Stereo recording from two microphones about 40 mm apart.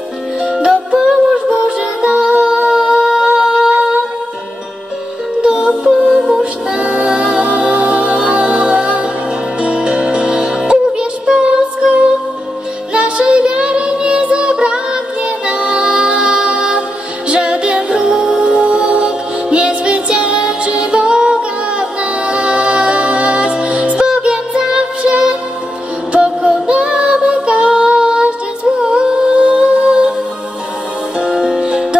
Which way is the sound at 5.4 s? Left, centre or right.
Right.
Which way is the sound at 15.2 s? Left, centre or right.
Right.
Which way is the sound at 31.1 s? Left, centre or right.
Right.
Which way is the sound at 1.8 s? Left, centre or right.
Right.